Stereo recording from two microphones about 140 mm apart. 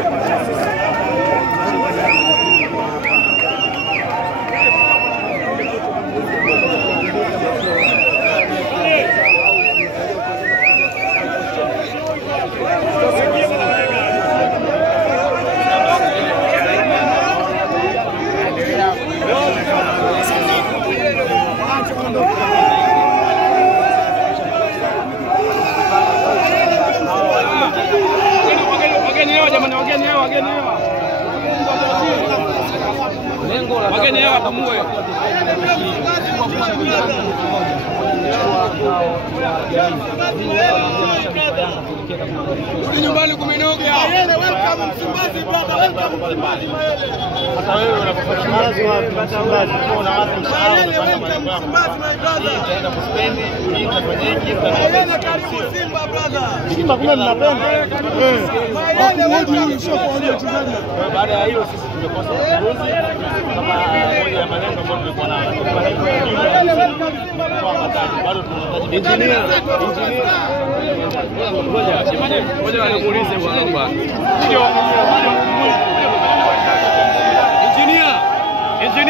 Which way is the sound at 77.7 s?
40° right (ahead or behind).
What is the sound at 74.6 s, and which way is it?
Speech, 45° left (ahead or behind).